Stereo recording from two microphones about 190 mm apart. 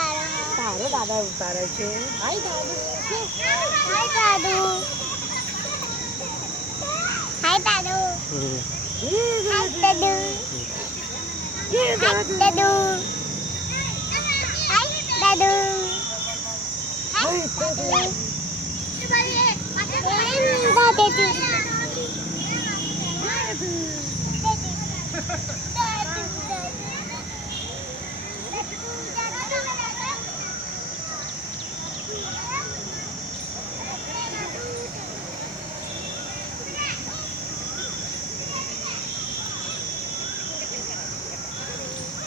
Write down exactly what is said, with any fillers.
તારો દાદા ઉતારે છે. હાય દાદુ. હાય દાદુ. હાય દાદુ. હાય દાદુ. હાય દાદુ. હાય દાદુ. હાય દાદુ.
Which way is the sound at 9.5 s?
10° left (ahead or behind).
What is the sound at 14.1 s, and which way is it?
Children playing, 55° left (ahead or behind).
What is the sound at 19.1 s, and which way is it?
Children playing, 55° left (ahead or behind).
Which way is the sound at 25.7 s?
Centre (ahead or behind).